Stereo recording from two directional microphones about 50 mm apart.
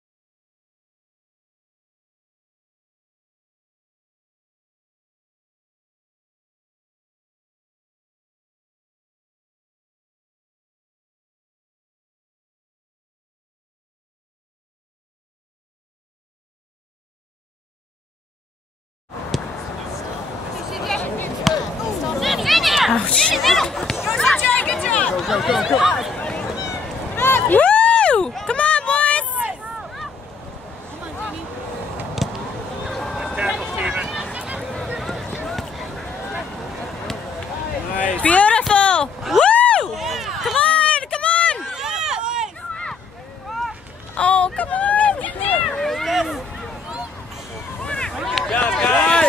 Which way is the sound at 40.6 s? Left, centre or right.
Left.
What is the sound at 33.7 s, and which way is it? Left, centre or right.
Run, right.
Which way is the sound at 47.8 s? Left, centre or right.
Left.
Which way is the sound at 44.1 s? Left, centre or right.
Left.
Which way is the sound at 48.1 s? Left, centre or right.
Centre.